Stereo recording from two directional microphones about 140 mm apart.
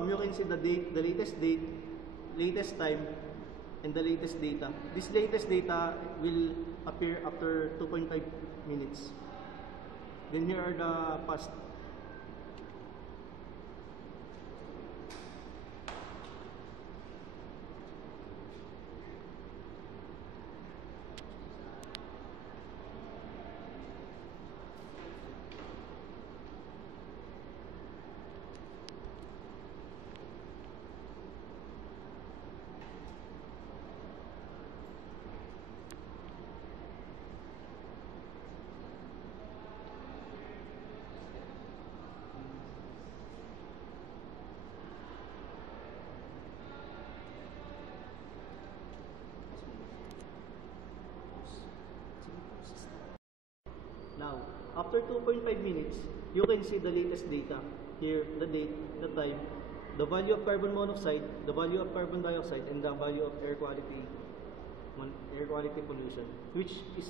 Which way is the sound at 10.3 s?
35° left (ahead or behind).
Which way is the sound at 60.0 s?
30° left (ahead or behind).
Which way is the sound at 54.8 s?
30° left (ahead or behind).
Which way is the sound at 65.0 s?
30° left (ahead or behind).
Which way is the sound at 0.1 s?
30° left (ahead or behind).